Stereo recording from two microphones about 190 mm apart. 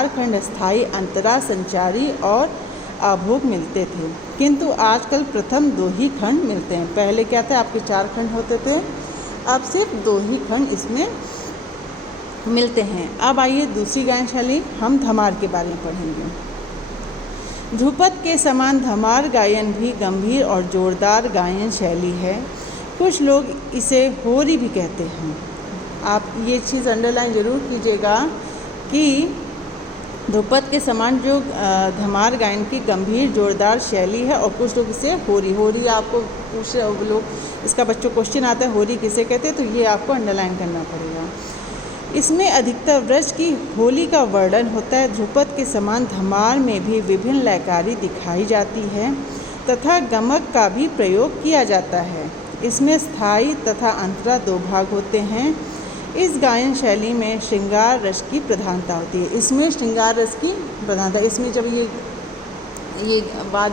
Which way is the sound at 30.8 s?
30° left (ahead or behind).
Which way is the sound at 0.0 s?
30° left (ahead or behind).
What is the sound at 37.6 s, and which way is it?
Speech, 30° left (ahead or behind).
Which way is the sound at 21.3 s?
35° left (ahead or behind).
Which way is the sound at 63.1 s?
25° left (ahead or behind).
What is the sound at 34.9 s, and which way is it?
Speech, 30° left (ahead or behind).